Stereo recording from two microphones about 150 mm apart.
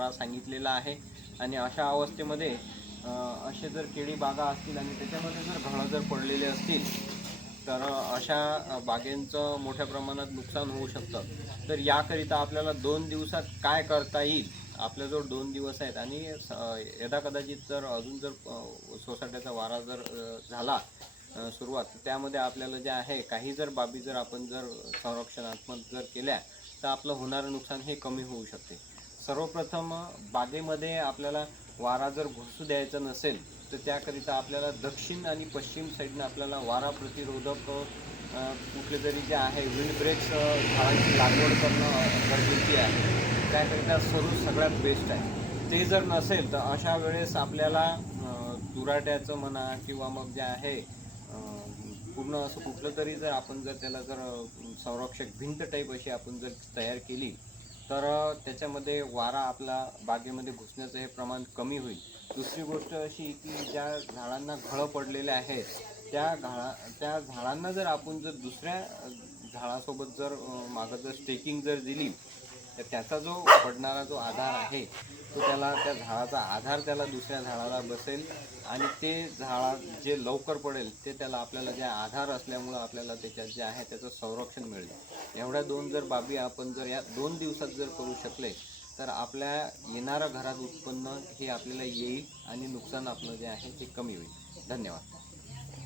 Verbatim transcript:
सांगितलेला आहे। आणि अशा अवस्थेमध्ये असे जर केळी बागा असतील आणि त्याच्यामध्ये जर घडं जर पडलेले असतील तर अशा बागेंचं मोठ्या प्रमाणात नुकसान होऊ शकतं। तर याकरिता आपल्याला दोन दिवसात काय करता येईल, आपल्याजवळ दोन दिवस आहेत आणि यदा कदाचित जर अजून जर सोसाट्याचा वारा जर झाला सुरुवात, त्यामध्ये आपल्याला जे आहे काही जर बाबी जर आपण जर संरक्षणात्मक जर केल्या तर आपलं होणारं नुकसान हे कमी होऊ शकते। सर्वप्रथम बागेमध्ये आपल्याला वारा जर घुसू द्यायचा नसेल तर त्याकरिता आपल्याला दक्षिण आणि पश्चिम साईडनं आपल्याला वारा प्रतिरोधक कुठले तरी जे आहे विंड ब्रेक्स झाडांची लागवड करणं गरजेची आहे। त्याकरिता सरू सगळ्यात बेस्ट आहे। ते जर नसेल तर अशा वेळेस आपल्याला दुराट्याचं म्हणा किंवा मग जे आहे पूर्ण असं कुठलं तरी जर आपण जर त्याला जर संरक्षक भिंत टाईप अशी आपण जर तयार केली तर त्याच्यामध्ये वारा आपला बागेमध्ये घुसण्याचं हे प्रमाण कमी होईल। दुसरी गोष्ट अशी की ज्या झाडांना घडं पडलेले आहेत त्या घाळा त्या झाडांना जर आपण जर दुसऱ्या झाडासोबत जर मागं जर स्टेकिंग जर दिली तर त्याचा जो पडणारा जो आधार आहे तो त्याला त्या झाडाचा आधार त्याला दुसऱ्या झाडाला बसेल आणि ते झाड जे लवकर पडेल ते त्याला आपल्याला जे आधार असल्यामुळं आपल्याला त्याच्यात जे आहे त्याचं संरक्षण मिळेल। एवढ्या दोन जर बाबी आपण जर या दोन दिवसात जर करू शकले तर आपल्या येणारं घरात उत्पन्न हे आपल्याला येईल आणि नुकसान आपलं जे आहे ते कमी होईल। धन्यवाद।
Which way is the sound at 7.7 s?
15° right (ahead or behind).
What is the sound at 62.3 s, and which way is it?
Speech, 70° right (ahead or behind).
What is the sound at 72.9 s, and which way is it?
Speech, 15° right (ahead or behind).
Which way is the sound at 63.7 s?
15° right (ahead or behind).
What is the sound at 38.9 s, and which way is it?
Cricket, 20° right (ahead or behind).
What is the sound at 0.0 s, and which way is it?
Speech, 15° right (ahead or behind).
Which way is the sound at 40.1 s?
65° left (ahead or behind).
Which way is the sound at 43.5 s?
20° right (ahead or behind).